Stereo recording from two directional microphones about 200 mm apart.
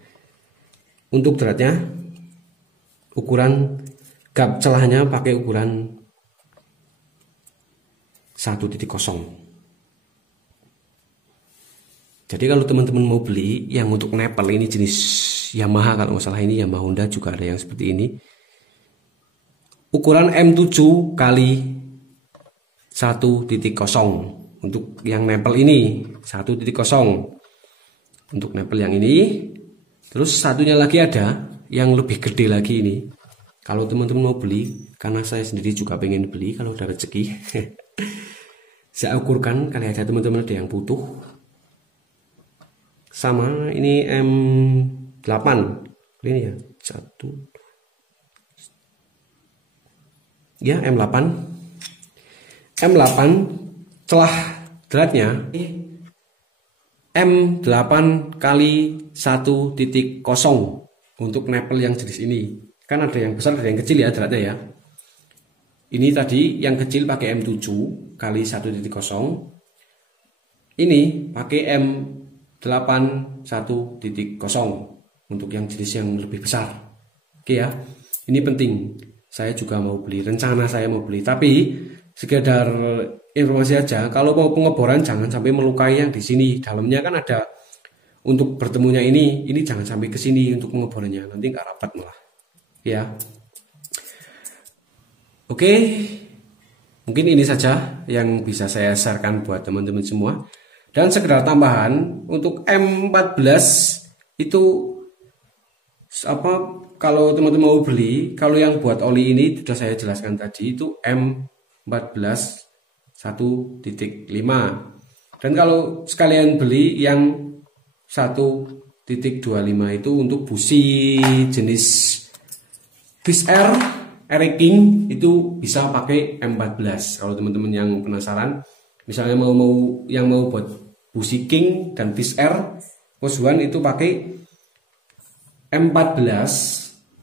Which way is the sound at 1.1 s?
50° right (ahead or behind).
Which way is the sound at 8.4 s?
45° right (ahead or behind).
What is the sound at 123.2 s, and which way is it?
Speech, 50° right (ahead or behind).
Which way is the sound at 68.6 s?
50° right (ahead or behind).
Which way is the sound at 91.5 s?
50° right (ahead or behind).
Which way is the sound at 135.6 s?
55° right (ahead or behind).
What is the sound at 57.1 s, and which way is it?
Mantra, 50° right (ahead or behind).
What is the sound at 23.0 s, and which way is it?
A man's voice, 55° right (ahead or behind).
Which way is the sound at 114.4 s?
55° right (ahead or behind).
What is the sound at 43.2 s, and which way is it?
A man's voice, 40° right (ahead or behind).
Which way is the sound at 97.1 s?
55° right (ahead or behind).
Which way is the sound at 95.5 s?
55° right (ahead or behind).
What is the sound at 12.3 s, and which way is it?
A man's voice, 45° right (ahead or behind).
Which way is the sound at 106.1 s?
55° right (ahead or behind).